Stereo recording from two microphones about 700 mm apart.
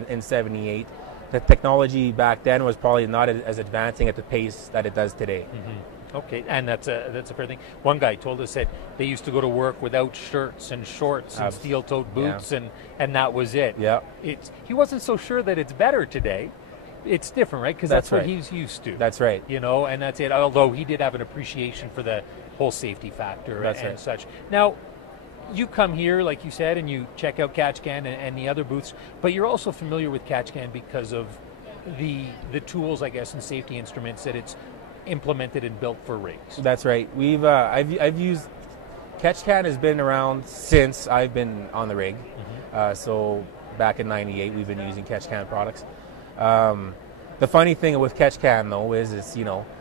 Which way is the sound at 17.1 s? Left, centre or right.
Left.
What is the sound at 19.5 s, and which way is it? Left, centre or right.
Speech, left.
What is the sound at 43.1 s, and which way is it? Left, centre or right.
Speech, right.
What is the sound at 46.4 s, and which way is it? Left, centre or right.
Speech, right.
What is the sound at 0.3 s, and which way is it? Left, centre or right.
Speech, right.